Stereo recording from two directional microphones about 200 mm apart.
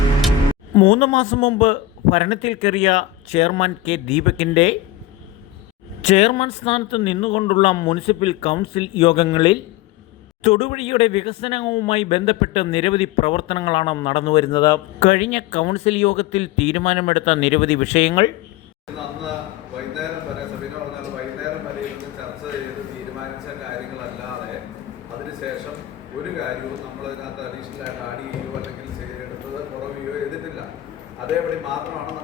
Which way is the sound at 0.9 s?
35° left (ahead or behind).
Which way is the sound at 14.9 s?
35° left (ahead or behind).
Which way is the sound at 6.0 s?
35° left (ahead or behind).